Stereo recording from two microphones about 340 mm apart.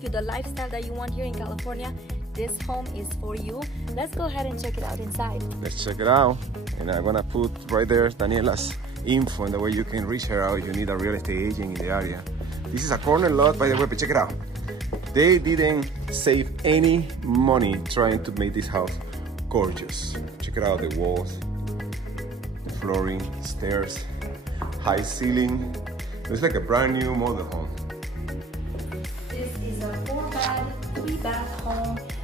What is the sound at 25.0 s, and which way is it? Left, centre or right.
Speech, centre.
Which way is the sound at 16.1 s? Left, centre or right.
Centre.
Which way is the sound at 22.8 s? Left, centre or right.
Centre.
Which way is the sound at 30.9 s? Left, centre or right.
Centre.